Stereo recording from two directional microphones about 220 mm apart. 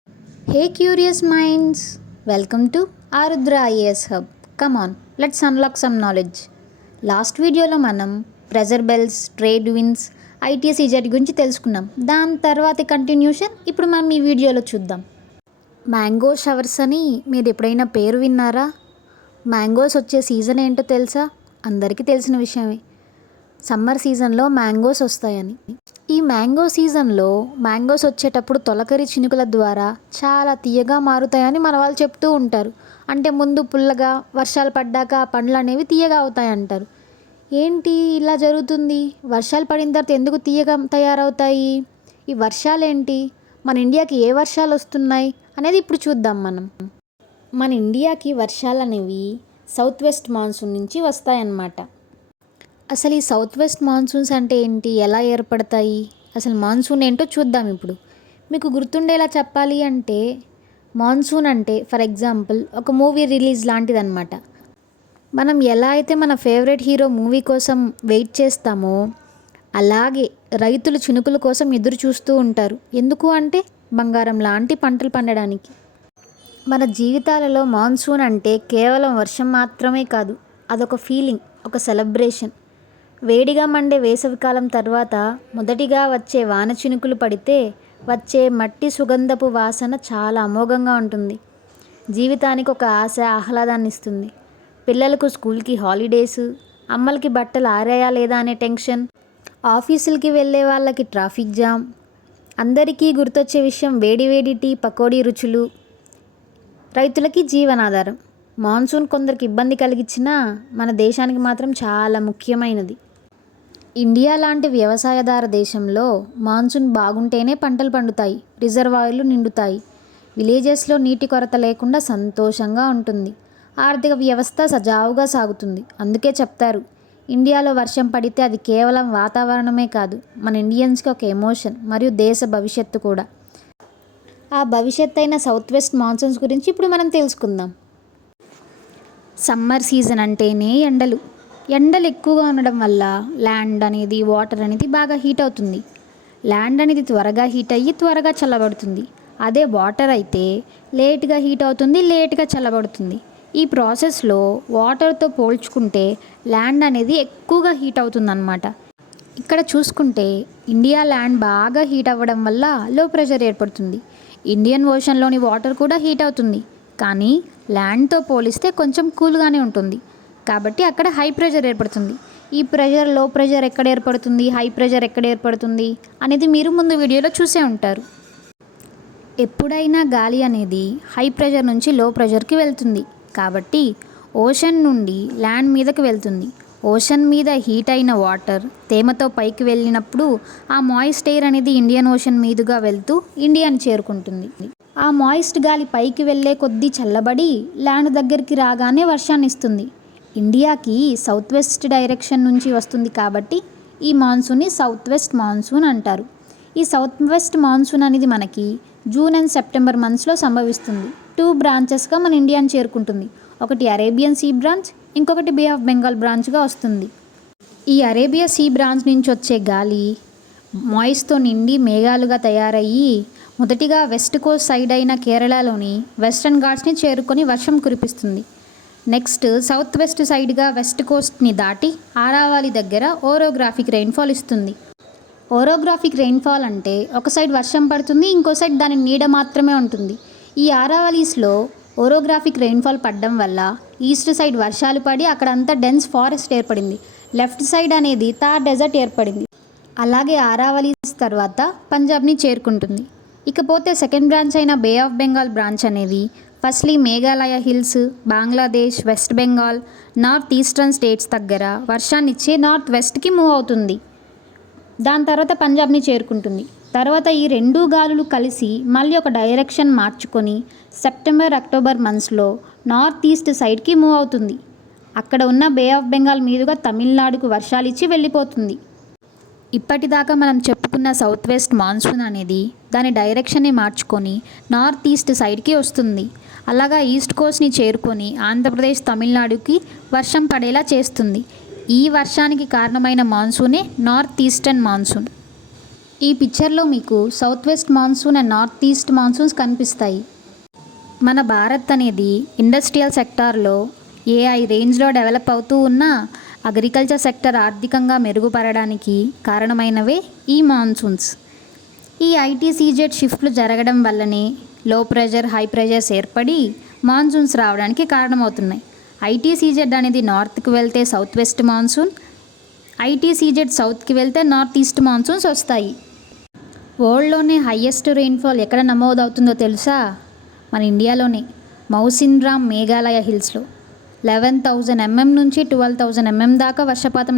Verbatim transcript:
Hey curious minds, welcome to Arudra I A S Hub. Come on, let's unlock some knowledge. Last వీడియోలో మనం pressure bells, trade wins, ITCZ గురించి తెలుసుకున్నాం. దాని తర్వాతి continuation ఇప్పుడు మనం ఈ వీడియోలో చూద్దాం. మ్యాంగో షవర్స్ అని మీరు ఎప్పుడైనా పేరు విన్నారా? మ్యాంగోస్ వచ్చే సీజన్ ఏంటో తెలుసా? అందరికీ తెలిసిన విషయమే, సమ్మర్ సీజన్లో మ్యాంగోస్ వస్తాయని. ఈ మ్యాంగో సీజన్లో మ్యాంగోస్ వచ్చేటప్పుడు తొలకరి చినుకుల ద్వారా చాలా తీయగా మారుతాయని మన వాళ్ళు చెప్తూ ఉంటారు. అంటే ముందు పుల్లగా, వర్షాలు పడ్డాక ఆ పండ్లు అనేవి తీయగా అవుతాయంటారు. ఏంటి ఇలా జరుగుతుంది? వర్షాలు పడిన తర్వాత ఎందుకు తీయగా తయారవుతాయి? ఈ వర్షాలేంటి? మన ఇండియాకి ఏ వర్షాలు వస్తున్నాయి అనేది ఇప్పుడు చూద్దాం మనం. మన ఇండియాకి వర్షాలు అనేవి సౌత్ వెస్ట్ మాన్సూన్ నుంచి వస్తాయన్నమాట. అసలు ఈ సౌత్ వెస్ట్ మాన్సూన్స్ అంటే ఏంటి, ఎలా ఏర్పడతాయి, అసలు మాన్సూన్ ఏంటో చూద్దాం ఇప్పుడు. మీకు గుర్తుండేలా చెప్పాలి అంటే, మాన్సూన్ అంటే ఫర్ ఎగ్జాంపుల్ ఒక మూవీ రిలీజ్ లాంటిదన్నమాట. మనం ఎలా అయితే మన ఫేవరెట్ హీరో మూవీ కోసం వెయిట్ చేస్తామో, అలాగే రైతులు చినుకుల కోసం ఎదురు చూస్తూ ఉంటారు. ఎందుకు అంటే బంగారం లాంటి పంటలు పండడానికి. మన జీవితాలలో మాన్సూన్ అంటే కేవలం వర్షం మాత్రమే కాదు, అదొక ఫీలింగ్, ఒక సెలబ్రేషన్. వేడిగా మండే వేసవికాలం తర్వాత మొదటిగా వచ్చే వాన చినుకులు పడితే వచ్చే మట్టి సుగంధపు వాసన చాలా అమోఘంగా ఉంటుంది. జీవితానికి ఒక ఆశ, ఆహ్లాదాన్ని ఇస్తుంది. పిల్లలకు స్కూల్కి హాలిడేస్, అమ్మలకి బట్టలు ఆరాయా లేదా అనే టెన్షన్, ఆఫీసులకి వెళ్ళే వాళ్ళకి ట్రాఫిక్ జామ్, అందరికీ గుర్తొచ్చే విషయం వేడి వేడి టీ, పకోడీ రుచులు. రైతులకి జీవనాధారం. మాన్సూన్ కొందరికి ఇబ్బంది కలిగించినా మన దేశానికి మాత్రం చాలా ముఖ్యమైనది. ఇండియా లాంటి వ్యవసాయదార దేశంలో మాన్సూన్ బాగుంటేనే పంటలు పండుతాయి, రిజర్వాయర్లు నిండుతాయి, విలేజెస్లో నీటి కొరత లేకుండా సంతోషంగా ఉంటుంది, ఆర్థిక వ్యవస్థ సజావుగా సాగుతుంది. అందుకే చెప్తారు, ఇండియాలో వర్షం పడితే అది కేవలం వాతావరణమే కాదు, మన ఇండియన్స్కి ఒక ఎమోషన్ మరియు దేశ భవిష్యత్తు కూడా. ఆ భవిష్యత్తు అయిన సౌత్ వెస్ట్ మాన్సూన్స్ గురించి ఇప్పుడు మనం తెలుసుకుందాం. సమ్మర్ సీజన్ అంటేనే ఎండలు. ఎండలు ఎక్కువగా ఉండడం వల్ల ల్యాండ్ అనేది, వాటర్ అనేది బాగా హీట్ అవుతుంది. ల్యాండ్ అనేది త్వరగా హీట్ అయ్యి త్వరగా చల్లబడుతుంది. అదే వాటర్ అయితే లేట్గా హీట్ అవుతుంది, లేట్గా చల్లబడుతుంది. ఈ ప్రాసెస్లో వాటర్తో పోల్చుకుంటే ల్యాండ్ అనేది ఎక్కువగా హీట్ అవుతుందన్నమాట. ఇక్కడ చూసుకుంటే ఇండియా ల్యాండ్ బాగా హీట్ అవ్వడం వల్ల లో ప్రెషర్ ఏర్పడుతుంది. ఇండియన్ ఓషన్లోని వాటర్ కూడా హీట్ అవుతుంది, కానీ ల్యాండ్తో పోలిస్తే కొంచెం కూల్గానే ఉంటుంది. కాబట్టి అక్కడ హై ప్రెషర్ ఏర్పడుతుంది. ఈ ప్రెషర్, లో ప్రెషర్ ఎక్కడ ఏర్పడుతుంది, హై ప్రెషర్ ఎక్కడ ఏర్పడుతుంది అనేది మీరు ముందు వీడియోలో చూసే ఉంటారు. ఎప్పుడైనా గాలి అనేది హై ప్రెషర్ నుంచి లో ప్రెషర్కి వెళ్తుంది, కాబట్టి ఓషన్ నుండి ల్యాండ్ మీదకి వెళ్తుంది. ఓషన్ మీద హీట్ అయిన వాటర్ తేమతో పైకి వెళ్ళినప్పుడు ఆ మాయిస్ట్ ఎయిర్ అనేది ఇండియన్ ఓషన్ మీదుగా వెళ్తూ ఇండియాని చేరుకుంటుంది. ఆ మాయిస్ట్ గాలి పైకి వెళ్ళే కొద్దీ చల్లబడి ల్యాండ్ దగ్గరికి రాగానే వర్షాన్ని ఇస్తుంది. ఇండియాకి సౌత్ వెస్ట్ డైరెక్షన్ నుంచి వస్తుంది కాబట్టి ఈ మాన్సూన్ని సౌత్ వెస్ట్ మాన్సూన్ అంటారు. ఈ సౌత్ వెస్ట్ మాన్సూన్ అనేది మనకి జూన్ అండ్ సెప్టెంబర్ మంత్స్లో సంభవిస్తుంది. టూ బ్రాంచెస్గా మన ఇండియాని చేరుకుంటుంది. ఒకటి అరేబియన్ సీ బ్రాంచ్, ఇంకొకటి బే ఆఫ్ బెంగాల్ బ్రాంచ్గా వస్తుంది. ఈ అరేబియా సీ బ్రాంచ్ నుంచి వచ్చే గాలి మాయిస్తో నిండి మేఘాలుగా తయారయ్యి మొదటిగా వెస్ట్ కోస్ట్ సైడ్ అయిన కేరళలోని వెస్టర్న్ ఘాట్స్ని చేరుకొని వర్షం కురిపిస్తుంది. నెక్స్ట్ సౌత్ వెస్ట్ సైడ్గా వెస్ట్ కోస్ట్ని దాటి ఆరావాలి దగ్గర ఓరోగ్రాఫిక్ రెయిన్ఫాల్ ఇస్తుంది. ఓరోగ్రాఫిక్ రెయిన్ఫాల్ అంటే ఒక సైడ్ వర్షం పడుతుంది, ఇంకో సైడ్ దాని నీడ మాత్రమే ఉంటుంది. ఈ ఆరావలీస్లో ఓరోగ్రాఫిక్ రెయిన్ఫాల్ పడడం వల్ల ఈస్ట్ సైడ్ వర్షాలు పడి అక్కడంతా డెన్స్ ఫారెస్ట్ ఏర్పడింది. లెఫ్ట్ సైడ్ అనేది థార్ డెజర్ట్ ఏర్పడింది. అలాగే ఆరావలీస్ తర్వాత పంజాబ్ని చేరుకుంటుంది. ఇకపోతే సెకండ్ బ్రాంచ్ అయిన బే ఆఫ్ బెంగాల్ బ్రాంచ్ అనేది firstly Meghalaya hills, Bangladesh, west Bengal, north eastern states దగ్గర వర్షాన్ని ఇచ్చే నార్త్ వెస్ట్కి మూవ్ అవుతుంది. దాని తర్వాత పంజాబ్ని చేరుకుంటుంది. తర్వాత ఈ రెండు గాలులు కలిసి మళ్ళీ ఒక డైరెక్షన్ మార్చుకొని సెప్టెంబర్ అక్టోబర్ మంత్స్లో నార్త్ ఈస్ట్ సైడ్కి మూవ్ అవుతుంది. అక్కడ ఉన్న బే ఆఫ్ బెంగాల్ మీదుగా తమిళనాడుకు వర్షాలు ఇచ్చి వెళ్ళిపోతుంది. ఇప్పటిదాకా మనం చెప్పుకున్న సౌత్ వెస్ట్ మాన్సూన్ అనేది దాని డైరెక్షన్ని మార్చుకొని నార్త్ ఈస్ట్ సైడ్కి వస్తుంది. అలాగా ఈస్ట్ కోస్ట్ని చేరుకొని ఆంధ్రప్రదేశ్, తమిళనాడుకి వర్షం పడేలా చేస్తుంది. ఈ వర్షానికి కారణమైన మాన్సూనే నార్త్ ఈస్టర్న్ మాన్సూన్. ఈ పిక్చర్లో మీకు south west monsoon and north east monsoons కనిపిస్తాయి. మన భారత్ అనేది ఇండస్ట్రియల్ సెక్టార్లో ఏఐ రేంజ్లో డెవలప్ అవుతూ ఉన్న అగ్రికల్చర్ సెక్టర్ ఆర్థికంగా మెరుగుపడడానికి కారణమైనవే ఈ మాన్సూన్స్. ఈ ఐటీసీజెడ్ షిఫ్ట్లు జరగడం వల్లనే లో ప్రెషర్, హై ప్రెషర్స్ ఏర్పడి మాన్సూన్స్ రావడానికి కారణమవుతున్నాయి. ఐటీసీజెడ్ అనేది నార్త్కి వెళ్తే సౌత్ వెస్ట్ మాన్సూన్, ఐటీసీజెడ్ సౌత్కి వెళ్తే నార్త్ ఈస్ట్ మాన్సూన్స్ వస్తాయి. వరల్డ్లోనే హయ్యెస్ట్ రెయిన్ఫాల్ ఎక్కడ నమోదవుతుందో తెలుసా? మన ఇండియాలోనే మౌసిన్రామ్ మేఘాలయ హిల్స్లో లెవెన్ థౌజండ్ ఎంఎం నుంచి ట్వెల్వ్ థౌజండ్ ఎంఎం దాకా వర్షపాతం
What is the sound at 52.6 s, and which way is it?
A woman's voice, 40° left (ahead or behind).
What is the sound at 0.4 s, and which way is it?
Speech, 40° left (ahead or behind).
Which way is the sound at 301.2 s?
45° left (ahead or behind).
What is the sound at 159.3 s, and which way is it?
A woman's voice, 40° left (ahead or behind).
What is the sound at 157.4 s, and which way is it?
A woman's voice, 50° left (ahead or behind).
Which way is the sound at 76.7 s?
35° left (ahead or behind).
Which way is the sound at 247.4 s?
30° left (ahead or behind).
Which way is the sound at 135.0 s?
30° left (ahead or behind).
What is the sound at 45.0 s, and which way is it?
A woman's voice, 35° left (ahead or behind).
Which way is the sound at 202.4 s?
30° left (ahead or behind).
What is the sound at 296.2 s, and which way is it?
Speech, 40° left (ahead or behind).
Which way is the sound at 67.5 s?
40° left (ahead or behind).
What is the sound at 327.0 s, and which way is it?
A woman's voice, 40° left (ahead or behind).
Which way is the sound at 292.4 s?
45° left (ahead or behind).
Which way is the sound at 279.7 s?
45° left (ahead or behind).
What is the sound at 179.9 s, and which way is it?
A woman's voice, 35° left (ahead or behind).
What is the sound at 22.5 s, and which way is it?
A woman's voice, 35° left (ahead or behind).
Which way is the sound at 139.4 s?
45° left (ahead or behind).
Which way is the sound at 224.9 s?
35° left (ahead or behind).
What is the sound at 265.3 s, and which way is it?
A woman's voice, 25° left (ahead or behind).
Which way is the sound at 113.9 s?
35° left (ahead or behind).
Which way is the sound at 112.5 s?
30° left (ahead or behind).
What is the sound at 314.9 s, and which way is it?
A woman's voice, 50° left (ahead or behind).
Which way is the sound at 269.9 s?
30° left (ahead or behind).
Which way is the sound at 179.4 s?
40° left (ahead or behind).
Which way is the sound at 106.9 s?
30° left (ahead or behind).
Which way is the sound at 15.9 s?
40° left (ahead or behind).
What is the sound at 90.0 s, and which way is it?
A woman's voice, 25° left (ahead or behind).